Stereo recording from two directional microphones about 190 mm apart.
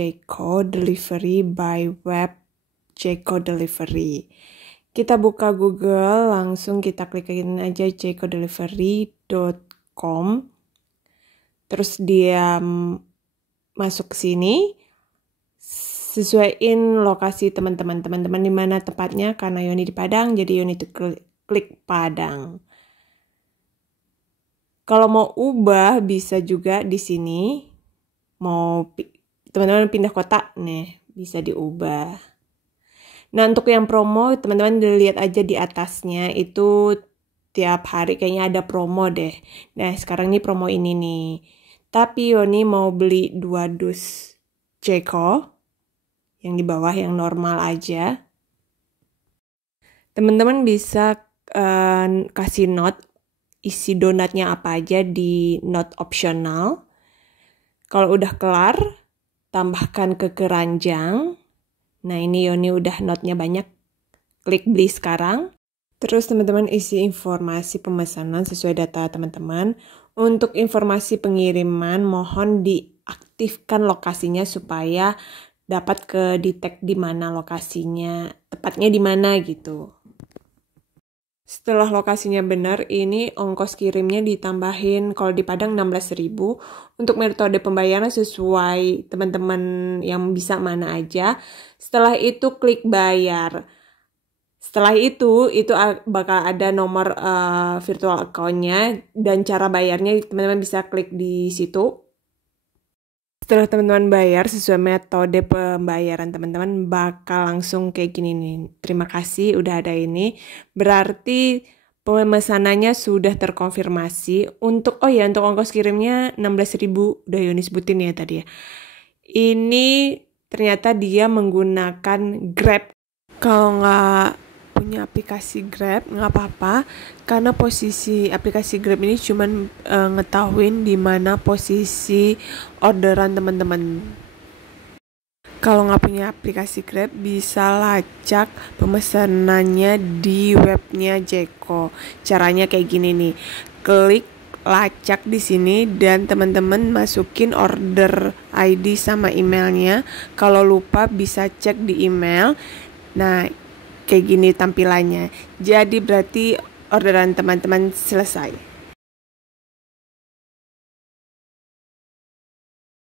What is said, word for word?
Jayco Delivery by web Jayco Delivery. Kita buka Google, langsung kita klikin aja jayco delivery dot com. Terus dia masuk ke sini. Sesuaiin lokasi teman-teman. Teman-teman di mana tempatnya, karena Yoni di Padang, jadi Yoni itu klik, klik Padang. Kalau mau ubah bisa juga di sini. Mau teman-teman pindah kota, nih bisa diubah. Nah, untuk yang promo, teman-teman lihat aja di atasnya, itu tiap hari kayaknya ada promo deh. Nah, sekarang ini promo ini nih. Tapi Yoni mau beli dua dus Jayco, yang di bawah yang normal aja. Teman-teman bisa uh, kasih note, isi donatnya apa aja di note optional. Kalau udah kelar, tambahkan ke keranjang. Nah, ini Yoni udah notnya banyak. Klik beli sekarang. Terus teman-teman isi informasi pemesanan sesuai data teman-teman. Untuk informasi pengiriman, mohon diaktifkan lokasinya supaya dapat ke detect di mana lokasinya, tepatnya di mana gitu. Setelah lokasinya benar, ini ongkos kirimnya ditambahin, kalau di Padang enam belas ribu. Untuk metode pembayaran sesuai teman-teman yang bisa mana aja. Setelah itu klik bayar. Setelah itu, itu bakal ada nomor uh, virtual account-nya dan cara bayarnya teman-teman bisa klik di situ. Setelah teman-teman bayar sesuai metode pembayaran teman-teman bakal langsung kayak gini nih. Terima kasih udah ada ini. Berarti pemesanannya sudah terkonfirmasi. Untuk oh ya untuk ongkos kirimnya enam belas ribu udah Yoni sebutin ya tadi ya. Ini ternyata dia menggunakan Grab. Kalau nggak punya aplikasi Grab nggak apa-apa, karena posisi aplikasi Grab ini cuman uh, ngetahuin di mana posisi orderan teman-teman. Kalau nggak punya aplikasi Grab bisa lacak pemesanannya di webnya Jayco. Caranya kayak gini nih, klik lacak di sini dan teman-teman masukin order I D sama emailnya. Kalau lupa bisa cek di email. Nah, kayak gini tampilannya. Jadi berarti orderan teman-teman selesai.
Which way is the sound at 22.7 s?
30° right (ahead or behind).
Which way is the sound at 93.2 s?
30° right (ahead or behind).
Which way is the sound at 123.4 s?
60° right (ahead or behind).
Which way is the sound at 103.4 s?
55° right (ahead or behind).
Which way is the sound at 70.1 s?
25° right (ahead or behind).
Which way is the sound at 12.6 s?
20° right (ahead or behind).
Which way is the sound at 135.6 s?
60° right (ahead or behind).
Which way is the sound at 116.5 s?
45° right (ahead or behind).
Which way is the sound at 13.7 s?
30° right (ahead or behind).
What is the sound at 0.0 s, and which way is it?
Speech, 35° right (ahead or behind).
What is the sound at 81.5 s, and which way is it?
Speech, 40° right (ahead or behind).